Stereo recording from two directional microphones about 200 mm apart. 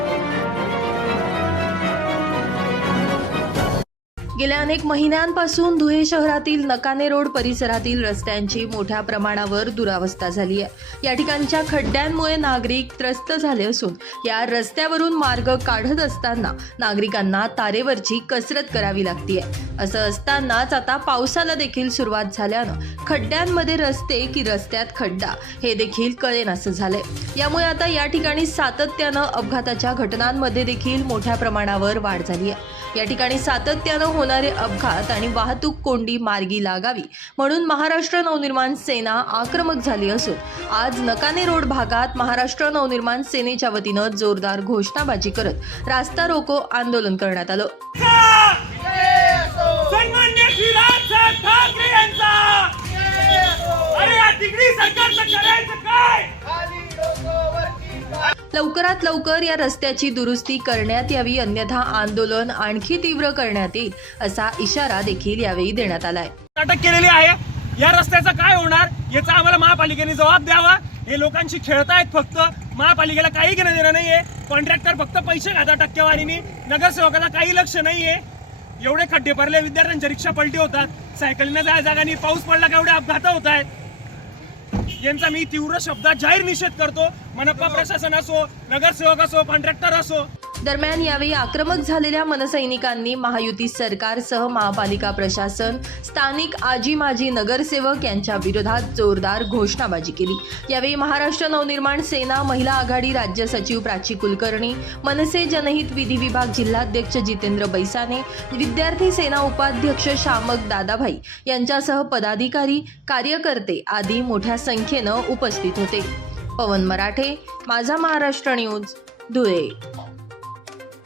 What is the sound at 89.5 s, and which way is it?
Speech, 25° left (ahead or behind).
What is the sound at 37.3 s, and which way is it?
A woman's voice, 5° right (ahead or behind).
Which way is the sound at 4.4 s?
5° right (ahead or behind).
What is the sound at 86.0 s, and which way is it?
Speech, 25° left (ahead or behind).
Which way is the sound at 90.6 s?
10° right (ahead or behind).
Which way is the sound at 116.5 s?
10° right (ahead or behind).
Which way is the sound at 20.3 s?
5° right (ahead or behind).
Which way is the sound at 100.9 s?
10° right (ahead or behind).